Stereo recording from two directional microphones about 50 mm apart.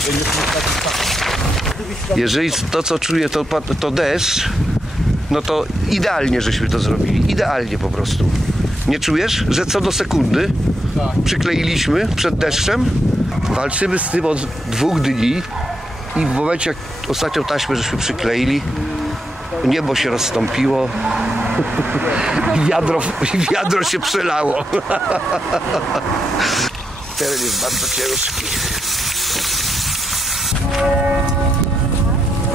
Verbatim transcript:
Jeżeli to, co czuję, to, to deszcz, no to idealnie żeśmy to zrobili. Idealnie po prostu. Nie czujesz, że co do sekundy przykleiliśmy przed deszczem? Walczymy z tym od dwóch dni i w momencie, jak ostatnią taśmę żeśmy przykleili, niebo się rozstąpiło i wiadro, wiadro się przelało. Teren jest bardzo ciężki.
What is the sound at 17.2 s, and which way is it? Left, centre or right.
Speech, centre.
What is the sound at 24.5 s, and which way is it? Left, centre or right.
Speech, right.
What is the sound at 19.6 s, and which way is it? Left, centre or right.
Speech, centre.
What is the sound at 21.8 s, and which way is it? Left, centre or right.
Speech, right.